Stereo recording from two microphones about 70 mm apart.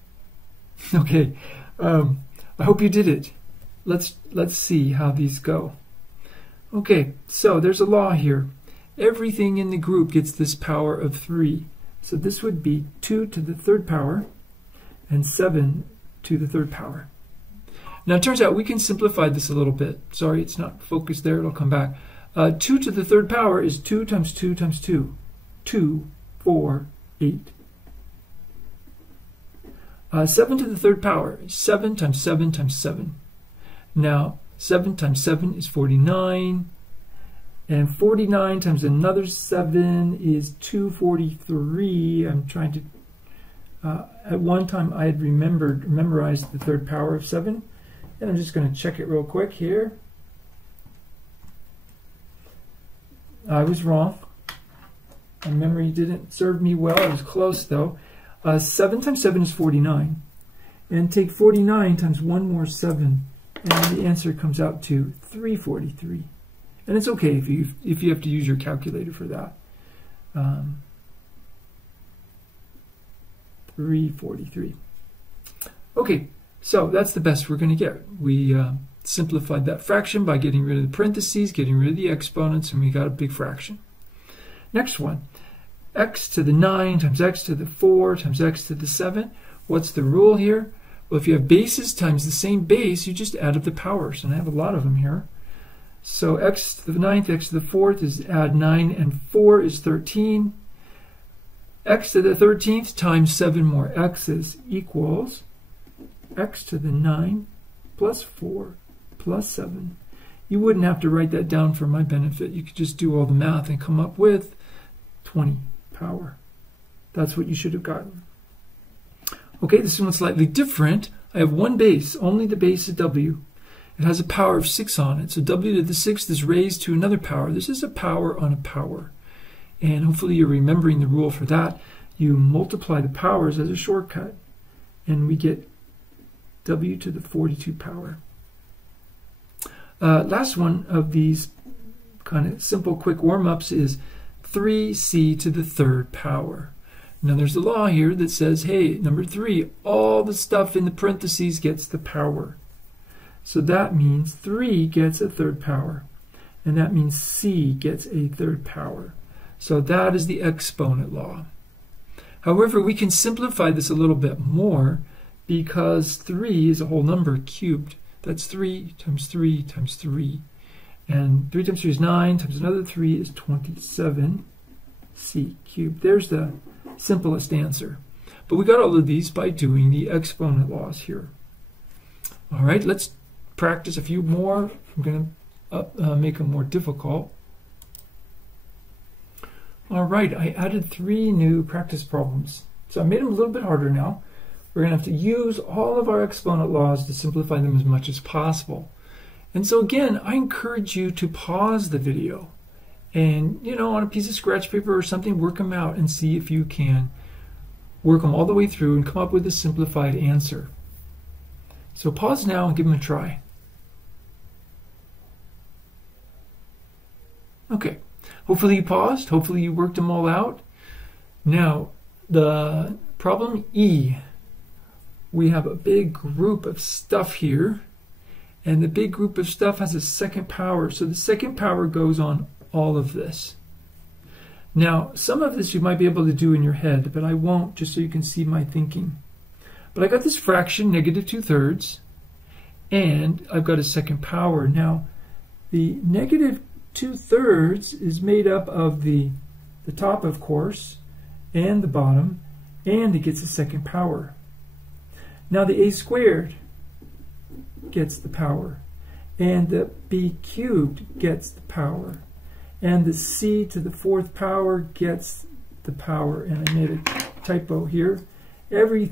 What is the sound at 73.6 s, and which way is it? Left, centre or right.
Speech, right.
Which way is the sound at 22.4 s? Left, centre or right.
Centre.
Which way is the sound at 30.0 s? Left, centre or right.
Right.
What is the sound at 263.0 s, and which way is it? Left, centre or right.
Speech, right.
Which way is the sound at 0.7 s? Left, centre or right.
Centre.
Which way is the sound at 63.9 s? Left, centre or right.
Right.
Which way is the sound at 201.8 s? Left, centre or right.
Centre.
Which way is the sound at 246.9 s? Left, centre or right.
Right.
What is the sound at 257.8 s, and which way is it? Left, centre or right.
Speech, right.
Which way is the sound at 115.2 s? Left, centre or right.
Right.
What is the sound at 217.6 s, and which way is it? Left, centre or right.
Speech, centre.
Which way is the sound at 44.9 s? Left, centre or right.
Right.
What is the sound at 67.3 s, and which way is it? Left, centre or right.
Speech, right.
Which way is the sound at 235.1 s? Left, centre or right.
Right.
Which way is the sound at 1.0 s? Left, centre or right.
Centre.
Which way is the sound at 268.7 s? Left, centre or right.
Right.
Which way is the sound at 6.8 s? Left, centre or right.
Centre.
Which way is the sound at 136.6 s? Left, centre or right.
Centre.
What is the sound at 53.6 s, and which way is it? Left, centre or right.
Speech, right.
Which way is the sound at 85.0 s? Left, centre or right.
Centre.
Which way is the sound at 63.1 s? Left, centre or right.
Right.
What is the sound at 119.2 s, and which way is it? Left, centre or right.
Speech, centre.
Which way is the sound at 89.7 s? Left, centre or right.
Centre.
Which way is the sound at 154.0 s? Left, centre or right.
Right.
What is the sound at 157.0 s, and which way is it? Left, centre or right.
Speech, right.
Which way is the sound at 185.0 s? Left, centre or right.
Centre.